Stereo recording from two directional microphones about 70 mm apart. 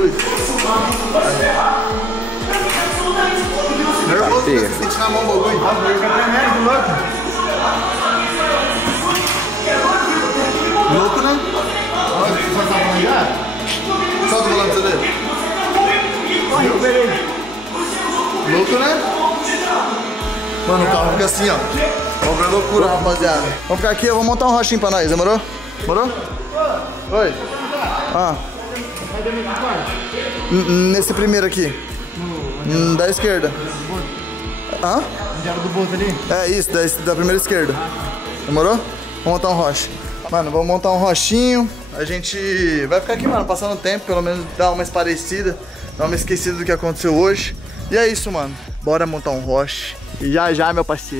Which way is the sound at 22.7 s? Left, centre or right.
Centre.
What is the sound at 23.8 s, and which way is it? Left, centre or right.
Speech, left.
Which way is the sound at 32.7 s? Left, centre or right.
Centre.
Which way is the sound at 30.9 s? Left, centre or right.
Left.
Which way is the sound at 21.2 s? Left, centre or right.
Centre.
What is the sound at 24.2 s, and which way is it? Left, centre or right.
Speech, centre.